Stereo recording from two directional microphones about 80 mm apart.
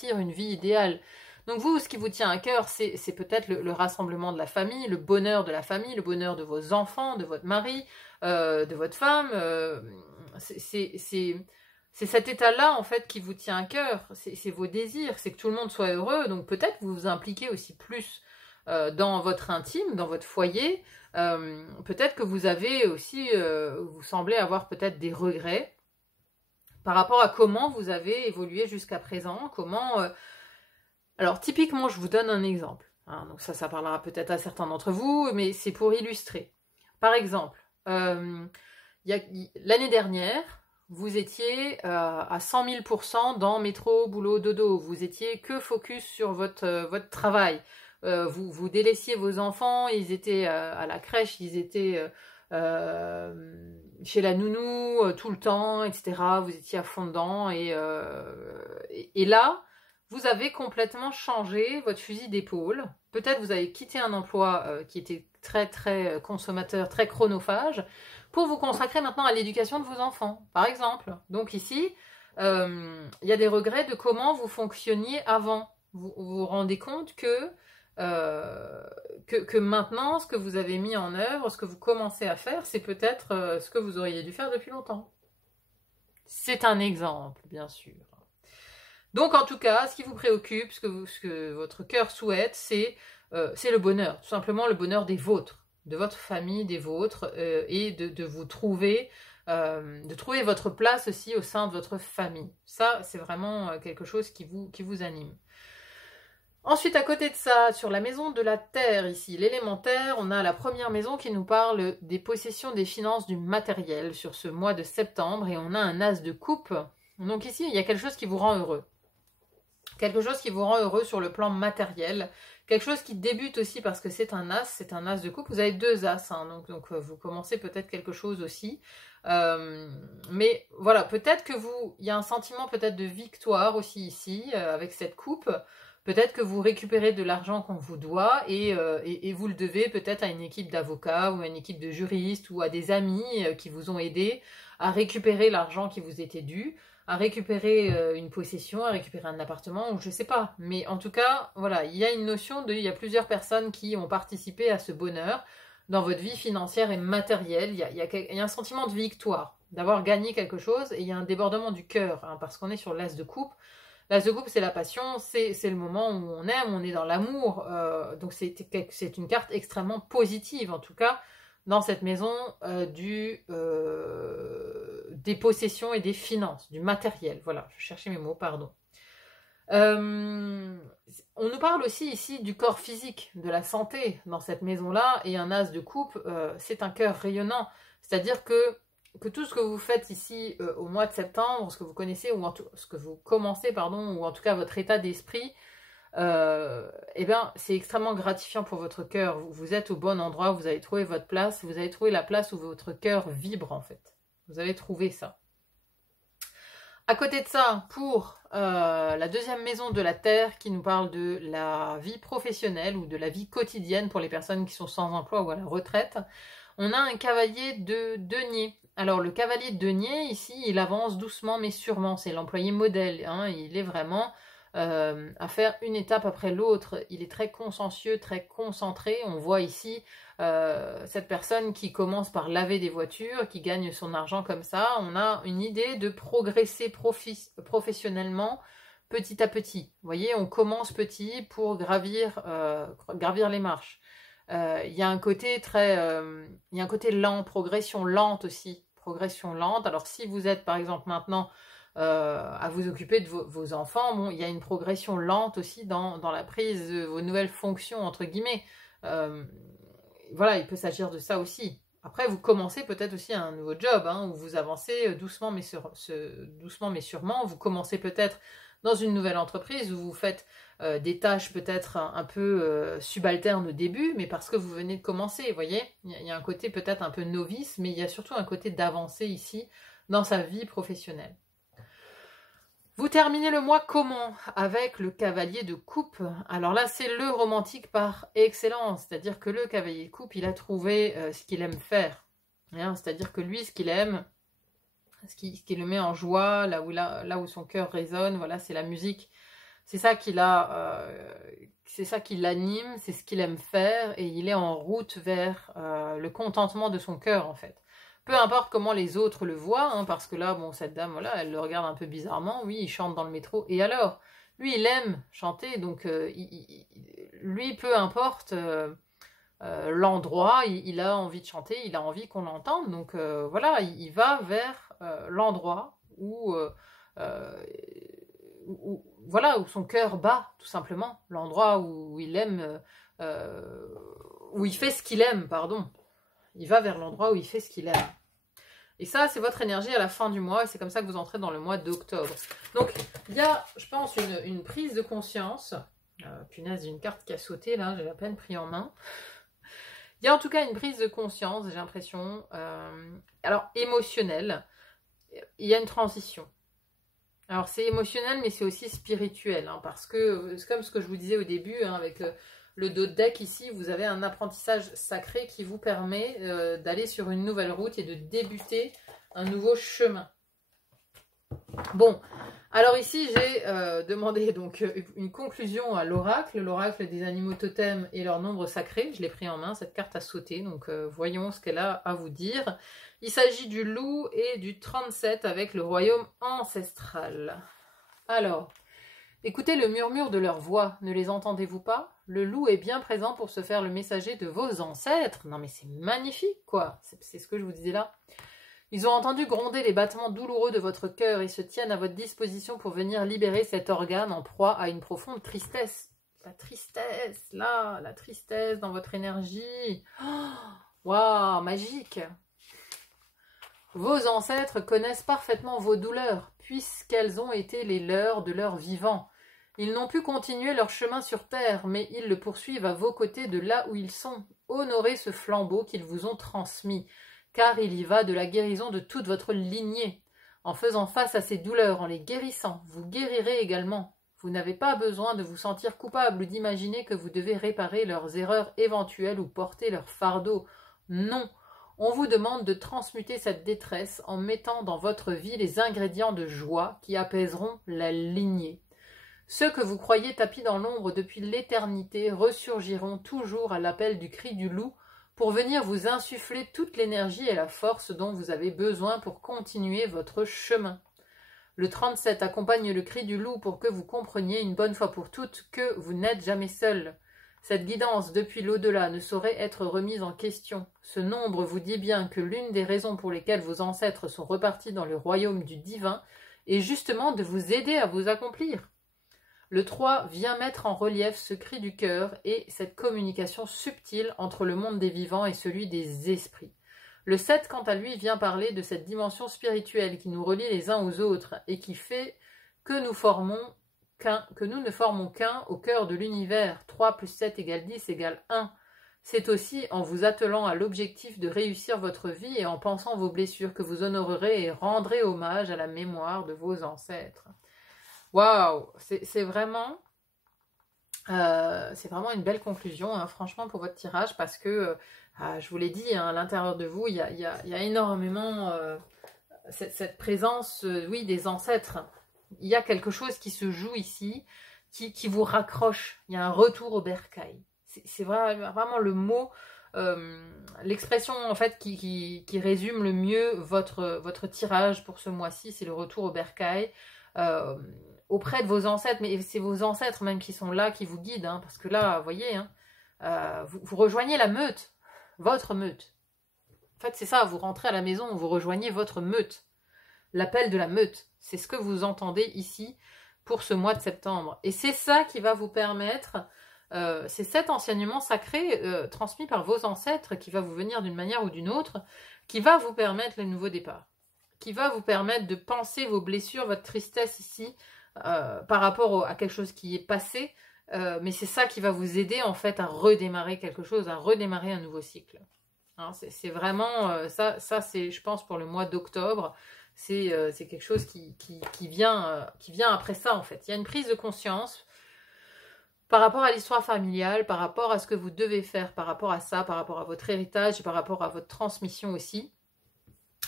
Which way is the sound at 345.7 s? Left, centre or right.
Centre.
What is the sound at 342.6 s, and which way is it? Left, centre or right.
Speech, left.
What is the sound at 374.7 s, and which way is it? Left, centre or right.
Speech, centre.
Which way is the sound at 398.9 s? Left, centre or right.
Left.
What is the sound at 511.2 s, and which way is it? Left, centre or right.
Speech, centre.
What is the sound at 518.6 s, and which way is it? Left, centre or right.
Speech, centre.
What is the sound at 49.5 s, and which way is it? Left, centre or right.
Speech, centre.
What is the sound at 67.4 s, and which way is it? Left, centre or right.
Speech, centre.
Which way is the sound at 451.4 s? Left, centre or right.
Left.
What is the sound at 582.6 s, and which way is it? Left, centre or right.
Speech, centre.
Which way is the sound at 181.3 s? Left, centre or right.
Centre.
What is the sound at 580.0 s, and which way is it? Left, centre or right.
Speech, left.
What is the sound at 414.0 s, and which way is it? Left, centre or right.
Speech, left.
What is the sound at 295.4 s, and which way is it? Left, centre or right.
Speech, centre.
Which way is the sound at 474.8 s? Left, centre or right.
Left.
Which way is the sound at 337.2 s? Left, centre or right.
Right.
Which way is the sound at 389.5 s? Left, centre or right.
Left.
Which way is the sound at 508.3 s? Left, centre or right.
Centre.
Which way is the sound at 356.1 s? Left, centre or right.
Centre.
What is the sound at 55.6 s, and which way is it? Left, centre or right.
Speech, left.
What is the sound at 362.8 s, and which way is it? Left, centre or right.
A woman's voice, left.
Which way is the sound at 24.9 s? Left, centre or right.
Centre.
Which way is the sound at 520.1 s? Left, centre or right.
Centre.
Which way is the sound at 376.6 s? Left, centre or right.
Right.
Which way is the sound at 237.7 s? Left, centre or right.
Centre.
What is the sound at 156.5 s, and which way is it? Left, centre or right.
Speech, centre.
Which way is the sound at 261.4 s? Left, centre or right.
Centre.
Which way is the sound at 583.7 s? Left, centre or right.
Centre.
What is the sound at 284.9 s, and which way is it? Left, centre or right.
Speech, centre.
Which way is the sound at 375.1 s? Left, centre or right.
Right.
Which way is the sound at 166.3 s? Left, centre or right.
Centre.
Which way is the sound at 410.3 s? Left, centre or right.
Left.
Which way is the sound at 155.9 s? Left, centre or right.
Centre.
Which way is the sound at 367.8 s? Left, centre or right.
Left.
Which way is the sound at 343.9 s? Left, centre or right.
Left.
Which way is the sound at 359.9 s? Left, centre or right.
Left.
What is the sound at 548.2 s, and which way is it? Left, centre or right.
Speech, centre.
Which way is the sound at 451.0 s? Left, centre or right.
Left.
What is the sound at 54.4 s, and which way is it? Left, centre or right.
Speech, left.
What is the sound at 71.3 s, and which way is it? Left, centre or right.
Speech, centre.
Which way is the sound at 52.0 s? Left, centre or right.
Centre.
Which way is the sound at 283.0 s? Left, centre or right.
Centre.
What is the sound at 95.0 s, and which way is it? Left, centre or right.
Speech, centre.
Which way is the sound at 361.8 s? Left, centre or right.
Left.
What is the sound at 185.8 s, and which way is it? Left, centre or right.
Speech, centre.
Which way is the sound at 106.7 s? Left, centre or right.
Centre.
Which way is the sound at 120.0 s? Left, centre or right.
Centre.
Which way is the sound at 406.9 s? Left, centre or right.
Left.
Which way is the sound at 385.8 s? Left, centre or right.
Centre.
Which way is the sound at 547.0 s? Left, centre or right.
Centre.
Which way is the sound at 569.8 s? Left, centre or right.
Centre.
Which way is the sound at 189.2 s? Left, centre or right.
Centre.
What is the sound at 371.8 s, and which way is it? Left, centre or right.
Speech, centre.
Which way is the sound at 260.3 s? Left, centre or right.
Centre.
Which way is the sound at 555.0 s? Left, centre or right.
Left.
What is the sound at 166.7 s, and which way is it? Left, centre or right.
Speech, centre.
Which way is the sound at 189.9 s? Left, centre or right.
Left.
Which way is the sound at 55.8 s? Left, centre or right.
Centre.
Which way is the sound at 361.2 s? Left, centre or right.
Left.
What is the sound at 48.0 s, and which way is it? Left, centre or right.
Speech, left.